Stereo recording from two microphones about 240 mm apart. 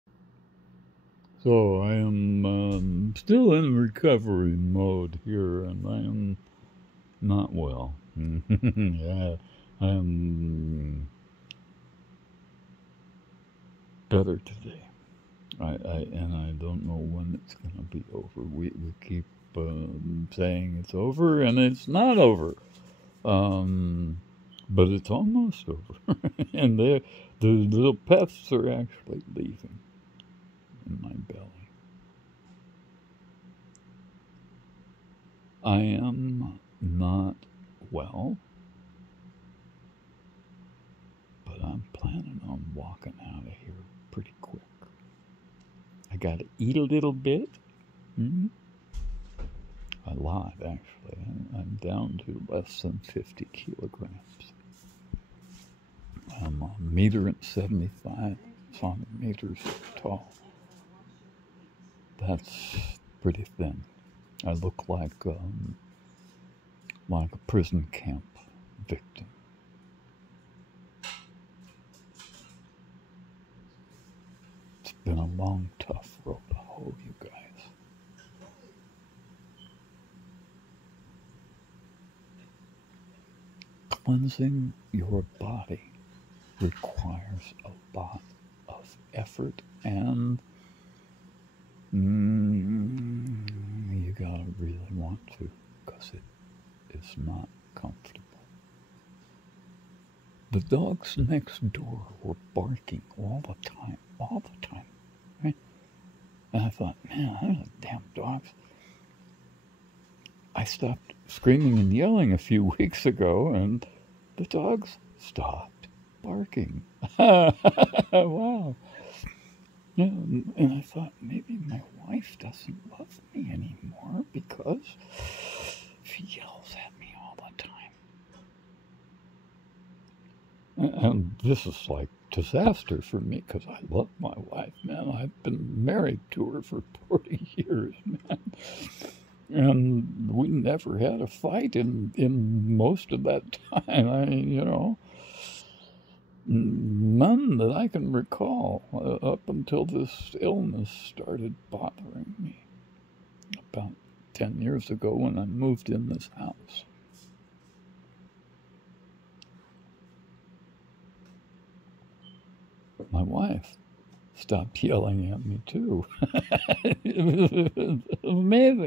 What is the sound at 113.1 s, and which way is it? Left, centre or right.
Speech, right.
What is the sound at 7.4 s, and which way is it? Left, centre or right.
Speech, centre.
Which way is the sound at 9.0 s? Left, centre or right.
Centre.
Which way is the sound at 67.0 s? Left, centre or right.
Centre.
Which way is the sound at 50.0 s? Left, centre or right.
Centre.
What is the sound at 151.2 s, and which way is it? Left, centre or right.
Speech, right.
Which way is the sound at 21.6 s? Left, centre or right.
Right.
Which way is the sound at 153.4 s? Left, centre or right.
Centre.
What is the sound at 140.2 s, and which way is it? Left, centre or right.
Speech, right.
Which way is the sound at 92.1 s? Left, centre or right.
Right.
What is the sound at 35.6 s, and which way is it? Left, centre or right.
Speech, centre.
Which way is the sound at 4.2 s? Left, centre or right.
Right.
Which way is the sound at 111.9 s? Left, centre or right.
Centre.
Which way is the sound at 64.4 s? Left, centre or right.
Centre.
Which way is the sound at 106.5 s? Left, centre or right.
Centre.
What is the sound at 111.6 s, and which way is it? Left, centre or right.
Speech, right.